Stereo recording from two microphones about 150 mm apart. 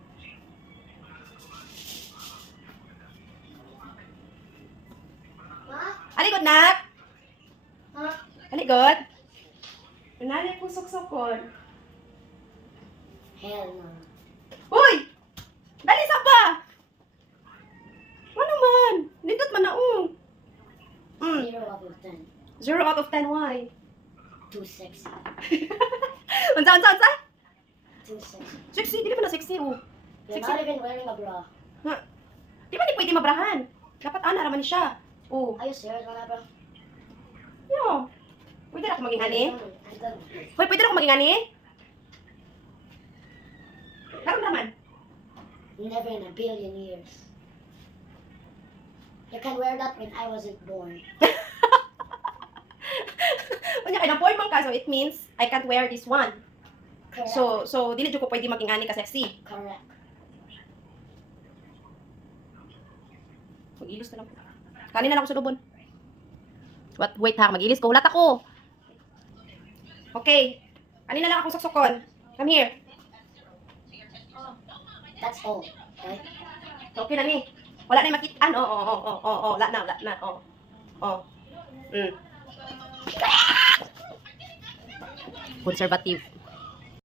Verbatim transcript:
Alikod, nak? Ha? Alikod? Nanay ko sok-sokon. Hell no. Uy! Dali sa ba? Ano man? Nindot man na um. Mm. Zero out of ten. Zero out of ten, why? Too sexy. Unsa, unsa, unsa? Too sexy. Sexy? Di pa na sexy, oh. You're sexy. Not even wearing a bra. Ha? Di ba di pwede mabrahan? Dapat ana raman siya. Oh. Are you serious, wala bra? Yeah. Pwede na ako maging ani? Hoy, pwede na ako maging ani? Karon naman. Never in a billion years. You can wear that when I wasn't born. Kanya kay na-born man ka, so it means I can't wear this one. Correct. So, so dili jud ko pwede maging ani ka sexy. Correct. Mag-ilis na lang. Kanina lang ako sa lubon. What? Wait ha, mag-ilis ko. Hulat ako. Okay. Kanina lang ako saksokon. Come here. That's all. Okay? Okay na ni. Wala na yung makitaan. Oo, oo, oo, oo, oo. Wala na, wala na. Oo. Oo. Mm. Conservative.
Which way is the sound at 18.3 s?
15° left (ahead or behind).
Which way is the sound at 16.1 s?
15° left (ahead or behind).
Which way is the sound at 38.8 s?
5° left (ahead or behind).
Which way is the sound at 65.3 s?
30° left (ahead or behind).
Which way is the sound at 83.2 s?
Centre (ahead or behind).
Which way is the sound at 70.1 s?
15° left (ahead or behind).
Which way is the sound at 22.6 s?
10° left (ahead or behind).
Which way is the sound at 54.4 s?
15° left (ahead or behind).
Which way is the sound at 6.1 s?
15° left (ahead or behind).